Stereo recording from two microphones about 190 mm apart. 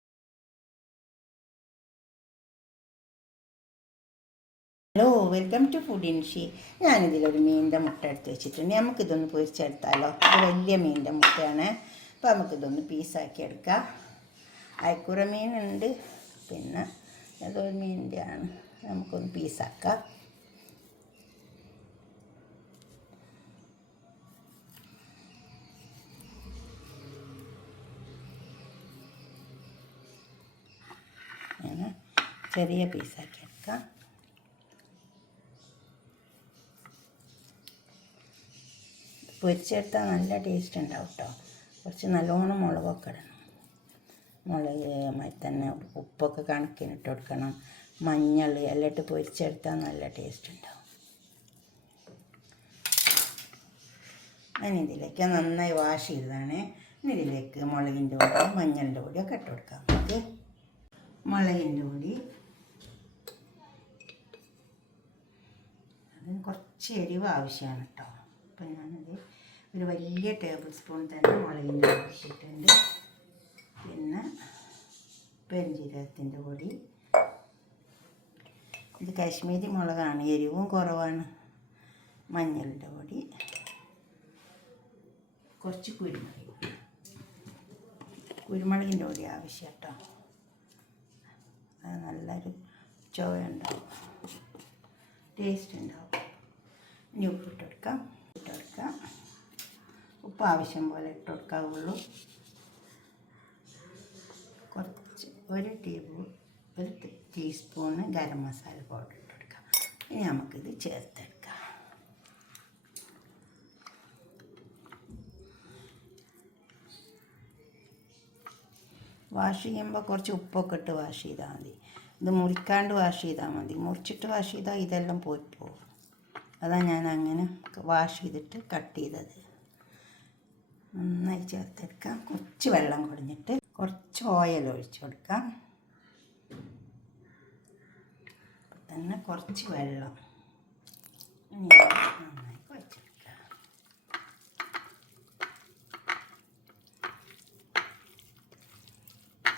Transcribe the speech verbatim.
Hello, welcome to food ഇൻഷി. ഞാനിതിലൊരു മീനിൻ്റെ മുട്ട എടുത്ത് വെച്ചിട്ടുണ്ട്. നമുക്കിതൊന്ന് പൊരിച്ചെടുത്താലോ. ഇത് വലിയ മീനിൻ്റെ മുട്ടയാണ്. അപ്പോൾ നമുക്കിതൊന്ന് പീസാക്കി എടുക്കാം. അയക്കുറ മീനുണ്ട്, പിന്നെ ഏതൊരു മീനിൻ്റെ ആണ്. നമുക്കൊന്ന് പീസാക്കാം. അങ്ങനെ ചെറിയ പീസാക്കി എടുക്കാം. പൊരിച്ചെടുത്താൽ നല്ല ടേസ്റ്റ് ഉണ്ടാവും കേട്ടോ. കുറച്ച് നല്ലോണം മുളകൊക്കെ ഇടണം. മുളക് മതി തന്നെ ഉപ്പൊക്കെ കണക്കിന് ഇട്ട് കൊടുക്കണം. മഞ്ഞൾ എല്ലാം ഇട്ട് പൊരിച്ചെടുത്താൽ നല്ല ടേസ്റ്റ് ഉണ്ടാവും. ഞാൻ ഇതിലേക്ക് നന്നായി വാഷ് ചെയ്തതാണ്. ഇതിലേക്ക് മുളകിൻ്റെ പൊടി മഞ്ഞളിൻ്റെ പൊടിയൊക്കെ ഇട്ട് കൊടുക്കാം. നമുക്ക് മുളകിൻ്റെ പൊടി, അതിന് കുറച്ച് എരിവ് ആവശ്യമാണ് കേട്ടോ. അപ്പം ഞാനത് ഒരു വലിയ ടേബിൾ സ്പൂൺ തന്നെ മുളകിൻ്റെ പൊടി ഇട്ടിട്ടുണ്ട്. പിന്നെ പെരുംജീരകത്തിൻ്റെ പൊടി. ഇത് കാശ്മീരി മുളകാണ്, എരിവും കുറവാണ്. മഞ്ഞളിൻ്റെ പൊടി, കുറച്ച് കുരുമുളക് കുരുമുളകിൻ്റെ പൊടി ആവശ്യം കേട്ടോ. അത് നല്ലൊരു ചുവ ഉണ്ടാവും, ടേസ്റ്റ് ഉണ്ടാവും. ഇനി ഉപ്പിട്ട് കൊടുക്കാം. ഇട്ട് കൊടുക്കാം. ഉപ്പ് ആവശ്യം പോലെ ഇട്ട് കൊടുക്കാവുള്ളൂ. കുറച്ച് ഒരു ടീസ്പൂൺ ഒരു ടീസ്പൂണ് ഗരം മസാല പൗഡർ ഇട്ട് കൊടുക്കാം. ഇനി നമുക്കിത് ചേർത്തെടുക്കാം. വാഷ് ചെയ്യുമ്പോൾ കുറച്ച് ഉപ്പൊക്കെ ഇട്ട് വാഷ് ചെയ്താൽ മതി. ഇത് മുറിക്കാണ്ട് വാഷ് ചെയ്താൽ മതി. മുറിച്ചിട്ട് വാഷ് ചെയ്താൽ ഇതെല്ലാം പോയി പോകും. അതാണ് ഞാൻ അങ്ങനെ വാഷ് ചെയ്തിട്ട് കട്ട് ചെയ്തത്. നന്നായി ചേർത്തെടുക്കാം. കുറച്ച് വെള്ളം കുടഞ്ഞിട്ട് കുറച്ച് ഓയിൽ ഒഴിച്ച് കൊടുക്കാം. അപ്പം തന്നെ കുറച്ച് വെള്ളം നന്നായി കുഴച്ചെടുക്കാം.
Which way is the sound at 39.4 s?
50° left (ahead or behind).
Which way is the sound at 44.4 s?
50° left (ahead or behind).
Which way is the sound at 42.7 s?
50° left (ahead or behind).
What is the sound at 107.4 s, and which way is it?
Speech, 60° left (ahead or behind).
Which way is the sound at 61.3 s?
55° left (ahead or behind).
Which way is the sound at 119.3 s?
40° left (ahead or behind).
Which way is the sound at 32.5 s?
40° left (ahead or behind).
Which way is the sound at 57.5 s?
55° left (ahead or behind).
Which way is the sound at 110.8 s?
40° left (ahead or behind).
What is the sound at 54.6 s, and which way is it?
Speech, 40° left (ahead or behind).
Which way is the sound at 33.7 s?
50° left (ahead or behind).